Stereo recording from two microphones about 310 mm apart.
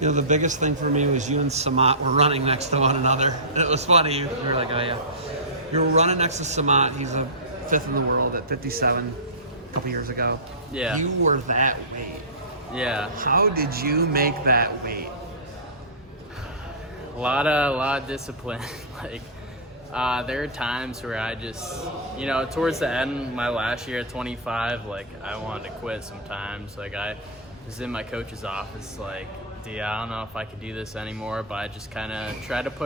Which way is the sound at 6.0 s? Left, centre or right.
Right.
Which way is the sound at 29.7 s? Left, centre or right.
Centre.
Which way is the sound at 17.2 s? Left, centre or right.
Centre.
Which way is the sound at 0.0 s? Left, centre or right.
Right.